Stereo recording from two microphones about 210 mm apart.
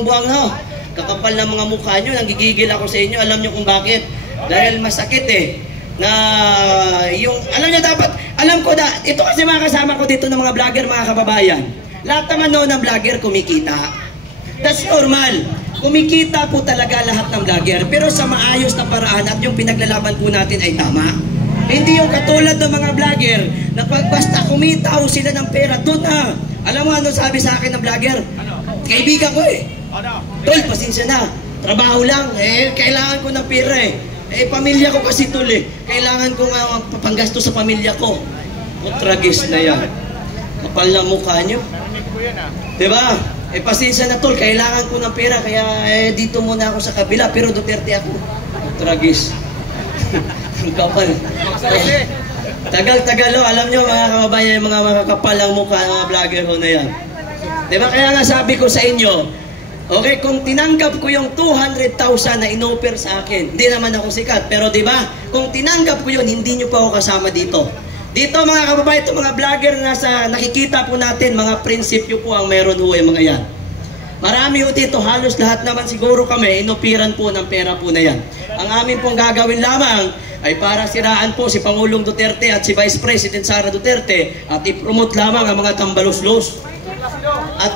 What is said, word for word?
Buwang kakapal ng mga mukha nyo, nanggigigil ako sa inyo. Alam nyo kung bakit? Dahil masakit eh. Na yung, alam nyo dapat, alam ko na, ito kasi mga kasama ko dito ng mga vlogger, mga kababayan. Lahat naman noon ng vlogger kumikita. That's normal. Kumikita po talaga lahat ng vlogger. Pero sa maayos na paraan at yung pinaglalaban po natin ay tama. Hindi yung katulad ng mga vlogger na pag basta kumitaw sila ng pera, doon na. Alam mo ano sabi sa akin ng vlogger? Kaibigan ko eh. Tol, pasensya na. Trabaho lang. Eh, kailangan ko ng pera eh. Eh, pamilya ko kasi tol eh. Kailangan ko nga panggasto sa pamilya ko. Tragis na yan. Kapal na mukha nyo. Diba? Eh, pasensya na tol. Kailangan ko ng pera. Kaya eh, dito muna ako sa kabila. Pero Duterte ako. Tragis. Kapal. Tagal-tagal o. Alam nyo mga kababayan, mga makakapal ang mukha ng mga vlogger ko na yan. Diba? Kaya nga sabi ko sa inyo, okay, kung tinanggap ko yung two hundred thousand na inoffer sa akin, hindi naman ako sikat, pero diba, kung tinanggap ko yun, hindi nyo pa ako kasama dito. Dito mga kababayan, ito mga vlogger na sa nakikita po natin, mga prinsipyo po ang meron ho yung mga yan. Marami ho dito, halos lahat naman siguro kami, inopiran po ng pera po na yan. Ang amin pong gagawin lamang, ay para siraan po si Pangulong Duterte at si Vice President Sara Duterte at i-promote lamang ang mga tambalos-los. At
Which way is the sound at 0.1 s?
55° left (ahead or behind).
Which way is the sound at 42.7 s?
50° left (ahead or behind).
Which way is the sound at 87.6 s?
55° left (ahead or behind).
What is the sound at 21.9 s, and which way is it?
A woman's voice, 50° left (ahead or behind).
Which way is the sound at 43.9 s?
50° left (ahead or behind).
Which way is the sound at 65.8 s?
55° left (ahead or behind).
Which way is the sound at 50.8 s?
50° left (ahead or behind).